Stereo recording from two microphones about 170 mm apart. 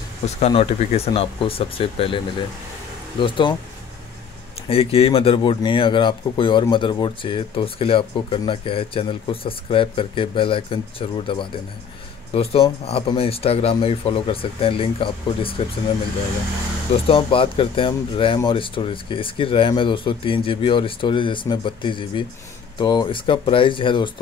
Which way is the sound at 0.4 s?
35° left (ahead or behind).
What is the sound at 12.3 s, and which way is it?
Speech, 35° left (ahead or behind).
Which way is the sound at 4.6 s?
35° left (ahead or behind).